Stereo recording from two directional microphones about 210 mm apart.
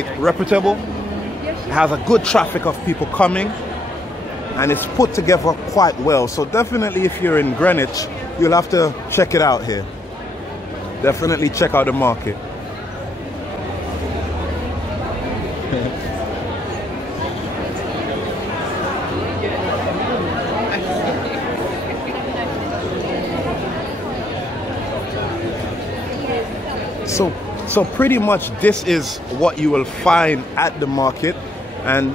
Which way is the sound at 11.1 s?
15° left (ahead or behind).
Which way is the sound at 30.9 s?
15° left (ahead or behind).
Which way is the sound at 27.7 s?
10° left (ahead or behind).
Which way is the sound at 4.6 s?
15° left (ahead or behind).